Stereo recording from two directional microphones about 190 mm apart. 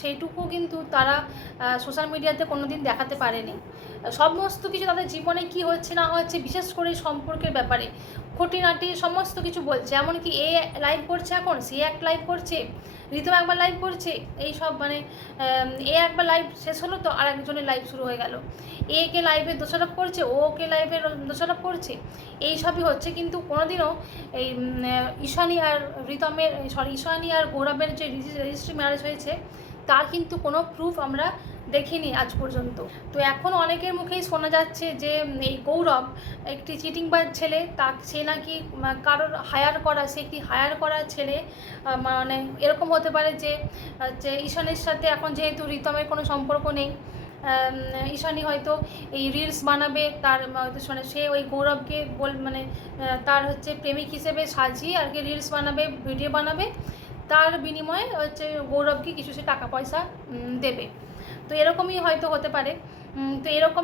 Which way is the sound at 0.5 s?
15° right (ahead or behind).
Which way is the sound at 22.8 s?
15° right (ahead or behind).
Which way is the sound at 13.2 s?
15° right (ahead or behind).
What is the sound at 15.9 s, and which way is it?
A woman's voice, 15° right (ahead or behind).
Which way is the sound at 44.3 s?
15° right (ahead or behind).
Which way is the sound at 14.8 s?
35° left (ahead or behind).